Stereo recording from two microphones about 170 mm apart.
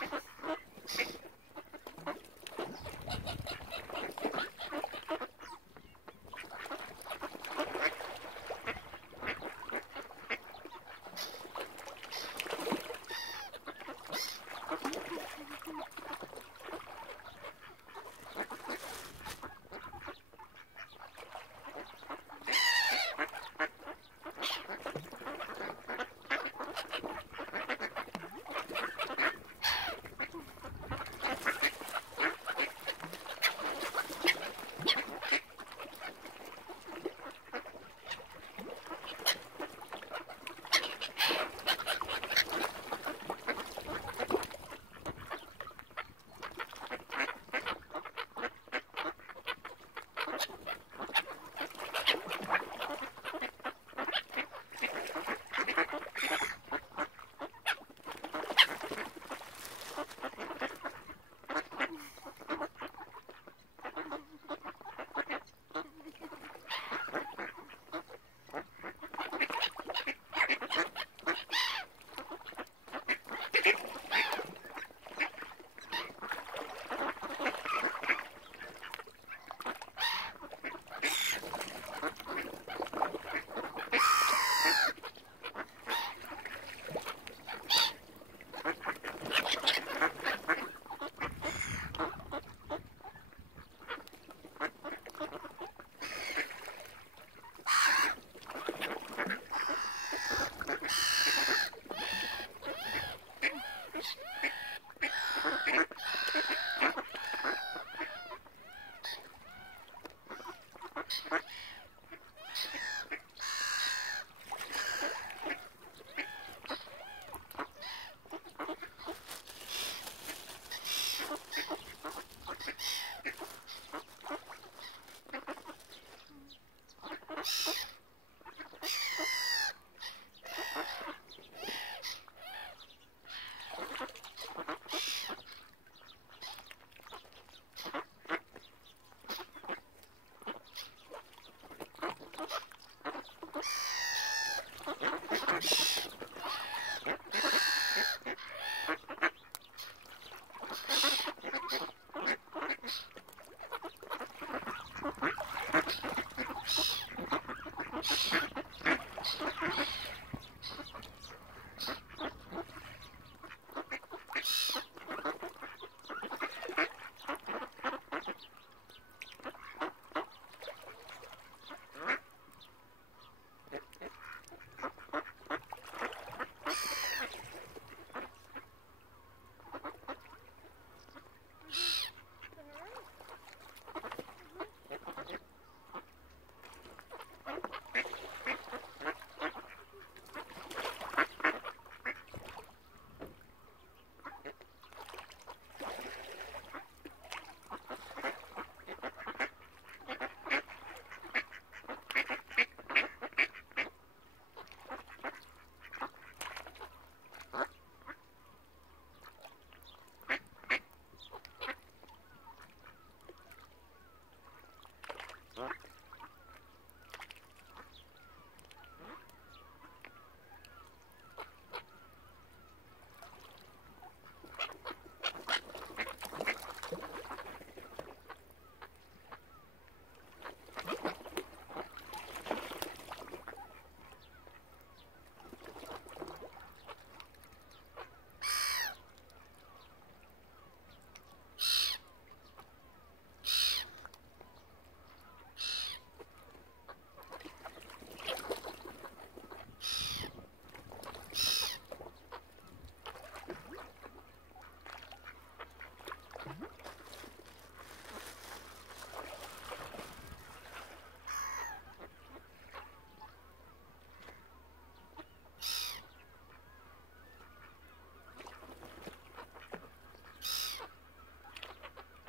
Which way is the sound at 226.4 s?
20° right (ahead or behind).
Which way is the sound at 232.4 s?
Centre (ahead or behind).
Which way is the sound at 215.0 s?
5° right (ahead or behind).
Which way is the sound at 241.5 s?
60° right (ahead or behind).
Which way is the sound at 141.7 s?
10° right (ahead or behind).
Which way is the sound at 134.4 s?
55° right (ahead or behind).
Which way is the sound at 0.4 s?
20° left (ahead or behind).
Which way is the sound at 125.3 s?
60° left (ahead or behind).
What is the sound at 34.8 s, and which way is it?
Duck, 20° left (ahead or behind).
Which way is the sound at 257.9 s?
Centre (ahead or behind).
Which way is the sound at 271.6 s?
5° left (ahead or behind).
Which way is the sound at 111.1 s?
60° right (ahead or behind).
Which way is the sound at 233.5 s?
25° right (ahead or behind).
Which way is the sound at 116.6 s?
60° right (ahead or behind).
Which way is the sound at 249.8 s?
50° right (ahead or behind).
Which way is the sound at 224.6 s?
20° left (ahead or behind).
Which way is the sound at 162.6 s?
65° right (ahead or behind).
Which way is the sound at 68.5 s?
15° left (ahead or behind).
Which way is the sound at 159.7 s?
60° right (ahead or behind).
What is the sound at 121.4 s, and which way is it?
Duck, 50° right (ahead or behind).